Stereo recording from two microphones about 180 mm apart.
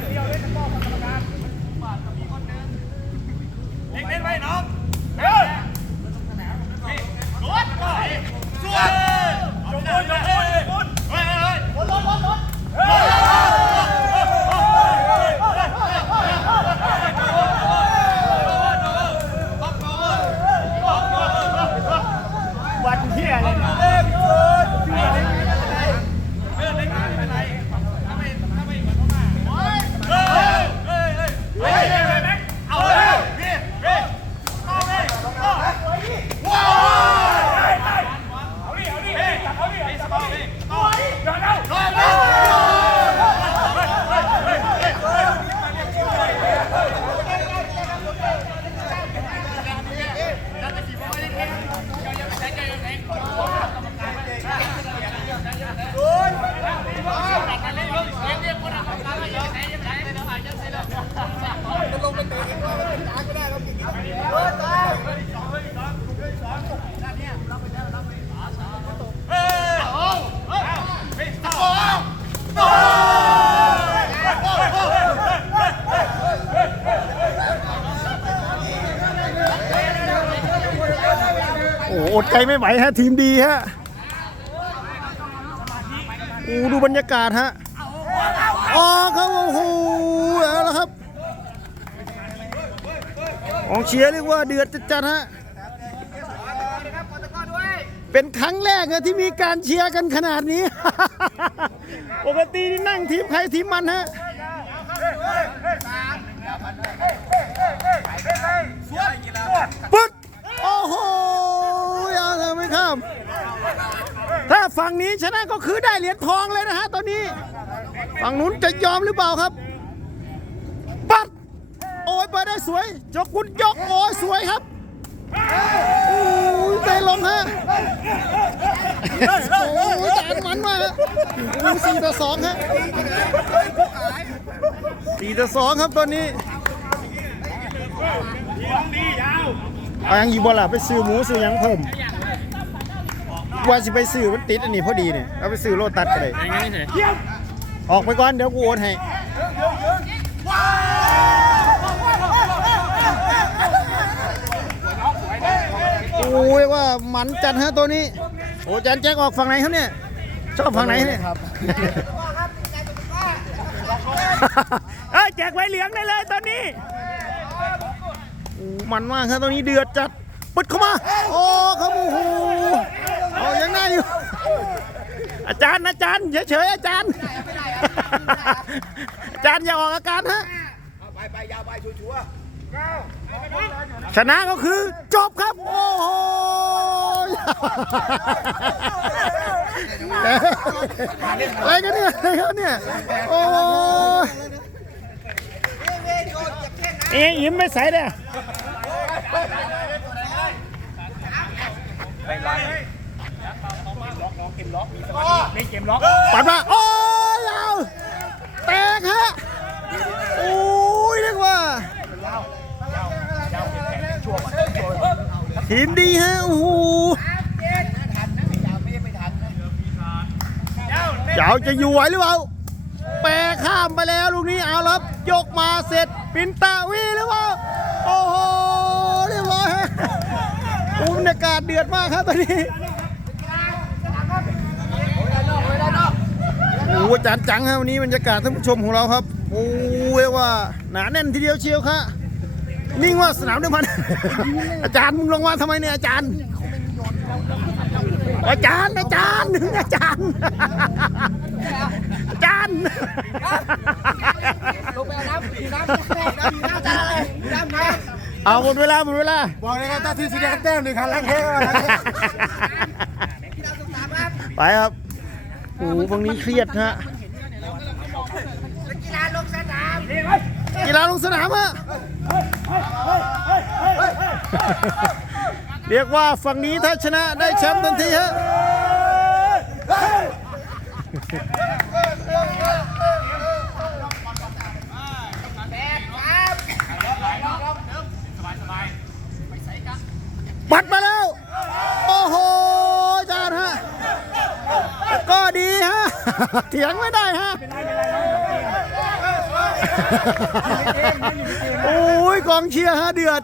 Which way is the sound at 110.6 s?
5° left (ahead or behind).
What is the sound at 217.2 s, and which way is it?
Clip-clop, 65° left (ahead or behind).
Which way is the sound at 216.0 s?
10° left (ahead or behind).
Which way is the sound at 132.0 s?
Centre (ahead or behind).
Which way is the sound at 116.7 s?
Centre (ahead or behind).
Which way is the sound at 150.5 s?
Centre (ahead or behind).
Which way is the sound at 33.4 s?
Centre (ahead or behind).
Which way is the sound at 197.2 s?
5° right (ahead or behind).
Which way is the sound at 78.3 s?
25° right (ahead or behind).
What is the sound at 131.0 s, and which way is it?
Speech, 15° right (ahead or behind).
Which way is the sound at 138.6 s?
40° right (ahead or behind).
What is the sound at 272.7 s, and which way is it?
Speech, 30° right (ahead or behind).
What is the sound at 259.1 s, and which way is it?
Speech, 5° right (ahead or behind).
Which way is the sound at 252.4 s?
10° left (ahead or behind).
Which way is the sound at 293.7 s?
45° right (ahead or behind).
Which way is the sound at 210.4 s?
5° left (ahead or behind).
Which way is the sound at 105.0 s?
Centre (ahead or behind).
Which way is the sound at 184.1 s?
10° left (ahead or behind).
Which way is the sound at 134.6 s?
15° right (ahead or behind).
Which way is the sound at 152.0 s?
25° right (ahead or behind).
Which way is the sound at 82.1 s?
Centre (ahead or behind).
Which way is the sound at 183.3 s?
65° left (ahead or behind).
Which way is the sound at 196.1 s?
15° left (ahead or behind).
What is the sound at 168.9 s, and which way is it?
Speech, 10° left (ahead or behind).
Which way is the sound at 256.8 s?
5° left (ahead or behind).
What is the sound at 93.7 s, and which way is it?
Speech, 10° left (ahead or behind).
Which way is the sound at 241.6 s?
25° left (ahead or behind).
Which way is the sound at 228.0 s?
5° left (ahead or behind).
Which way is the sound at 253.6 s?
5° right (ahead or behind).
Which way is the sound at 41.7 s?
Centre (ahead or behind).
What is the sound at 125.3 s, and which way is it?
Speech, 40° left (ahead or behind).